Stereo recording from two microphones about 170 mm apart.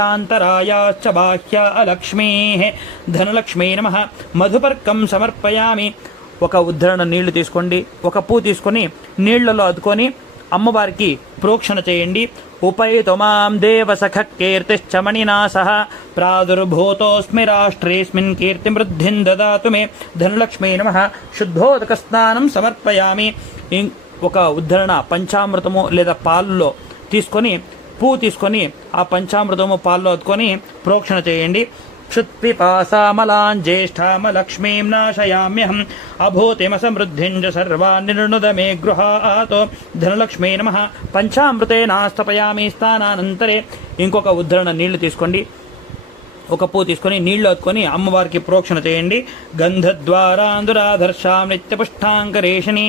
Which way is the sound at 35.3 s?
45° left (ahead or behind).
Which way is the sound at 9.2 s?
15° left (ahead or behind).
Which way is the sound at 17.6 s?
40° left (ahead or behind).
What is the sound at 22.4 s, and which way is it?
Speech, 40° left (ahead or behind).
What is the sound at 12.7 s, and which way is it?
Speech, 20° left (ahead or behind).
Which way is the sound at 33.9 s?
45° left (ahead or behind).